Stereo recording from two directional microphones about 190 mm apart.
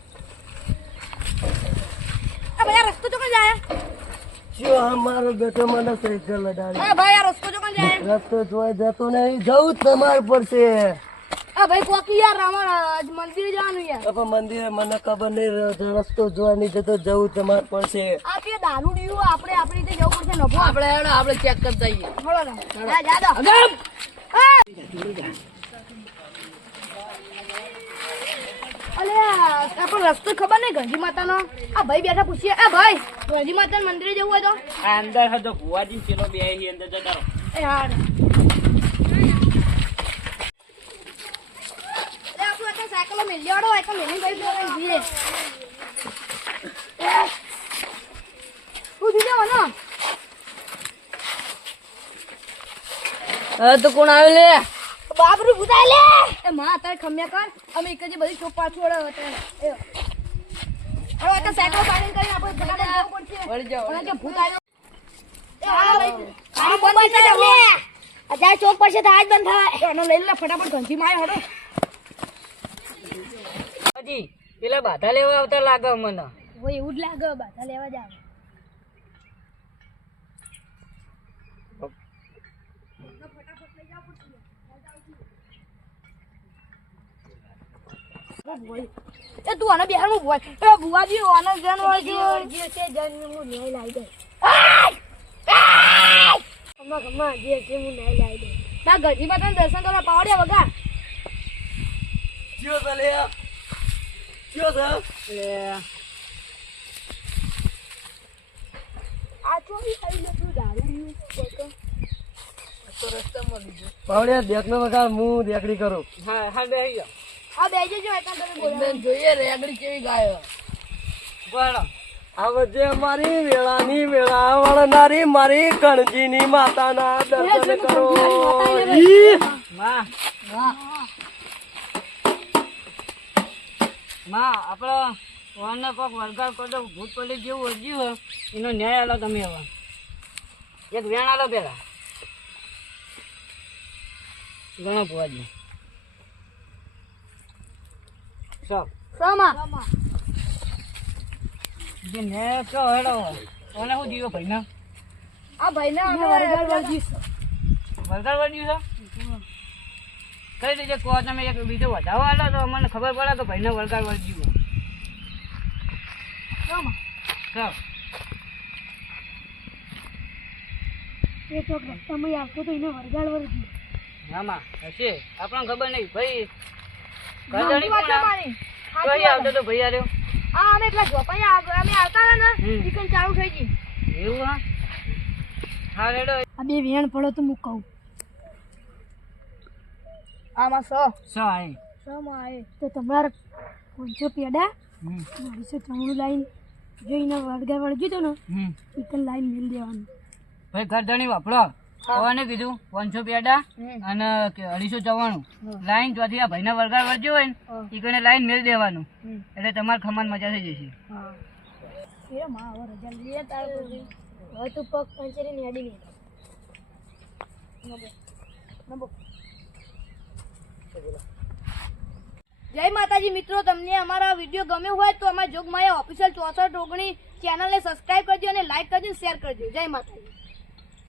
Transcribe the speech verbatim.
આ ભાઈ રસ્તો તો કઈ જાય જો અમારો બેટો મને સાયકલ લડાડી આ ભાઈ આ રસ્તો તો કઈ જાય રસ્તો જોઈ જતો નહીં જવું તમાર પડશે આ ભાઈ કોકી યાર અમાર મંદિર જવાનું યાર તો મંદિર મને ખબર નહીં રસ્તો જોવા નહીં જતો જવું તમાર પડશે આ કે દારૂડિયું આપણે આપણી રીતે જવું પડશે નભો આપણે આપણે ચેક કરતા આવીએ બોલો ને હા જા દો અલે આપણ રસ્તો ખબર નહીં ગંજી માતાનો આ ભાઈ બેઠા પૂછીએ એ ભાઈ ગંજી માતા મંદિરે જવું હોય તો આ અંદર હજો ભુવાજી પેલો બે અહીં અંદર જતા રહો એ હા લે આપો આ સાયકલ મેં લેડો આ કે મેં ભાઈ બોલે જીએ એ ઉધી જાવ ના આ તો કોણ આવે લે બાબરું બુધાય લે એ માં તાર ખમ્યા કર અમે એક જ બધી ચોપ પાછોડ હતા એ હવે આ સાયકલ પાડીને કરી આપણે બગાડે જવું પડશે વળી જાવ અને કે ભૂત આવ્યો એ હા ભાઈ આ બંધ થઈ લે અજા ચોક પર છે તો આજ બંધ થાય એનો લઈ લે ફટાફટ ઘંટી મારે હડો હજી પેલા બાધા લેવા આવતા લાગે મને ઓય એવું જ લાગે બાધા લેવા જાવ એ તું આને બિહાર માં બોલ એ બુવાજી આને જન હોય જે છે જન હું લઈ લાવી દે અમ્મા અમ્મા જે છે હું લઈ લાવી દે ના ગજી માતા દર્શન કરવા પાવડ્યા વગા જીઓ ચાલે જીઓ છે લે આ ચોરી ખાઈ લે તું દારૂ પોતો તો રસ્તા માં લીધો પાવડ્યા દેખનો વગા હું દેખડી કરું હા હા બેહી જાવ આ બેજો જો આતા તમે બોલો જોઈએ રેગડી કેવી ગાયો બોલો આવજે મારી વેળાની વેળા વળનારી મારી કણજીની માતાના દર્શન કરો માં વાહ માં આપણો વાને કોક વરગાર કરતો ભૂત પડી જેવું હજ્યું એનો ન્યાય આલો તમે હવે એક વેણ આલો પેલા ઘણો ભુવાજી સબ સમા જે ને કો હેડો ઓને હું દીવો ભાઈ ના આ ભાઈ ના અમે વરગાર વળજી વરગાર વળજી છે કઈ રીતે કો તમે એક બીજો વધાવો આલો તો મને ખબર પડે કે ભાઈ ના વરગાર વળજી સમા સબ એ તો તમે આવતો તો એને વરગાર વળજી મામા હશે આપણને ખબર નહીં ભાઈ કદણી કોણ કોઈ આવતો તો ભાઈ આલ્યો આ અમે એટલા જોપાઈ અમે આવતા હતા ને ચિકન ચાલુ થઈ ગઈ એવું હા હા રેડો આ બે વેણ પડો તો હું કહું આમાં સો સો આય સો માં આય તો તમારે પાંચસો પેડા અઢીસો ચમડું લાઈન જોઈને વળગા વળગી તો ને ચિકન લાઈન મેળ દેવાનું ભાઈ કદણી વાપરો કોને કીધું પાંચસો પેડા અને અઢીસો ચવાણું લાઈન ચોથી આ ભાઈ ના વરગાર વળજો હોય ને ઈકને લાઈન મેળ દેવાનું એટલે તમારે ખમાન મજા થઈ જશે જય માતાજી મિત્રો, તમને અમારા વિડીયો ગમ્યો હોય તો અમારા જોગમાયા ઓફિશિયલ ચોસઠ ઓગણીસ ચેનલને સબસ્ક્રાઈબ કરજો અને લાઈક કરજો, શેર કરજો. જય માતાજી.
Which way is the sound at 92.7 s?
15° right (ahead or behind).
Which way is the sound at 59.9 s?
25° right (ahead or behind).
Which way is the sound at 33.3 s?
35° right (ahead or behind).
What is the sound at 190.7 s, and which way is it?
Speech, 40° left (ahead or behind).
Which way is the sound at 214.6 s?
25° left (ahead or behind).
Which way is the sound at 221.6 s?
15° left (ahead or behind).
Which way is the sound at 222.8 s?
15° left (ahead or behind).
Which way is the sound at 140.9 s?
10° left (ahead or behind).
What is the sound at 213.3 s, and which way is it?
A woman's voice, 20° left (ahead or behind).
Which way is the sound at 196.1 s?
20° left (ahead or behind).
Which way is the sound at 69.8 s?
40° left (ahead or behind).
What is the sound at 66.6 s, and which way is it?
Speech, 35° left (ahead or behind).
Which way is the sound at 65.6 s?
30° left (ahead or behind).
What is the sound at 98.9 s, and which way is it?
Speech, 50° left (ahead or behind).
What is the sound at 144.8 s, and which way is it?
Speech, 35° left (ahead or behind).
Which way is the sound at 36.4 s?
20° left (ahead or behind).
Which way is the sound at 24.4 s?
45° left (ahead or behind).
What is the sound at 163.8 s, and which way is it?
Speech, centre (ahead or behind).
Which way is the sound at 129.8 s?
20° left (ahead or behind).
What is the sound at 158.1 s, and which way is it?
Speech, 10° left (ahead or behind).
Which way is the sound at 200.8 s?
10° left (ahead or behind).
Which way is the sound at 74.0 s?
45° left (ahead or behind).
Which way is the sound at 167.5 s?
Centre (ahead or behind).